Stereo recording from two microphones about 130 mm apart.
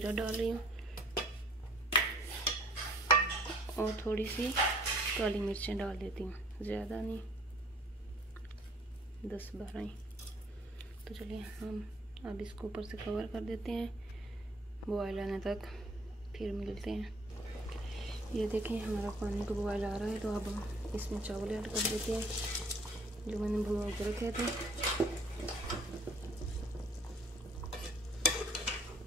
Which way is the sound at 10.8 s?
Centre (ahead or behind).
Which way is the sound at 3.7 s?
15° left (ahead or behind).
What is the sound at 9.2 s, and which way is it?
Speech, 15° left (ahead or behind).